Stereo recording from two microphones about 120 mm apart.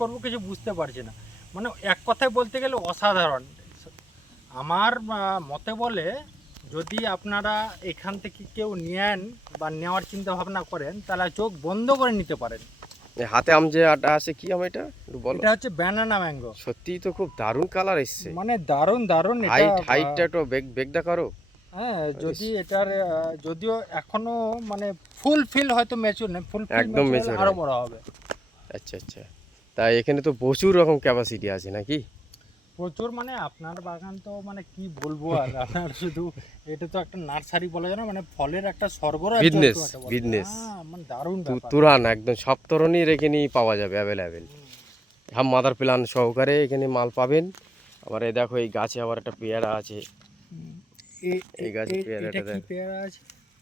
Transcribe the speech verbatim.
করবো কিছু বুঝতে পারছি না। মানে এক কথায় বলতে গেলে অসাধারণ। আমার মতে বলে যদি আপনারা এখান থেকে কেউ নেন বা নেওয়ার চিন্তা ভাবনা করেন তাহলে চোখ বন্ধ করে নিতে পারেন। হাতে আম যে আটা আছে কি আম এটা বলো? এটা হচ্ছে ব্যানানা ম্যাঙ্গো। সত্যিই তো খুব দারুণ কালার এসছে, মানে দারুণ দারুণ। হাইট হাইটটা একটু বেগ বেগটা করো। হ্যাঁ, যদি এটার যদিও এখনো মানে ফুল ফিল হয়তো ম্যাচিউর না, ফুল ফিল একদম ম্যাচিউর আরো বড় হবে। আচ্ছা আচ্ছা, তাই এখানে তো প্রচুর রকম ক্যাপাসিটি আছে নাকি? প্রচুর, মানে আপনার বাগান তো মানে কি বলবো আর, আপনার শুধু এটা তো একটা নার্সারি বলা যায় না, মানে ফলের একটা সরবরাহ বিজনেস বিজনেস মানে দারুণ তুরান একদম সব ধরনের এখানেই পাওয়া যাবে অ্যাভেলেবেল। হাম মাদার প্ল্যান সহকারে এখানে মাল পাবেন। আবার এই দেখো এই গাছে আবার একটা পেয়ারা আছে, এই গাছে পেয়ারাটা পেয়ারা আছে,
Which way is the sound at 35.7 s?
50° left (ahead or behind).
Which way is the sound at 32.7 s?
45° left (ahead or behind).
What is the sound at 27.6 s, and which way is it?
Speech, 40° left (ahead or behind).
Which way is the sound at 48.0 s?
5° left (ahead or behind).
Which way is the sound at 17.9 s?
10° left (ahead or behind).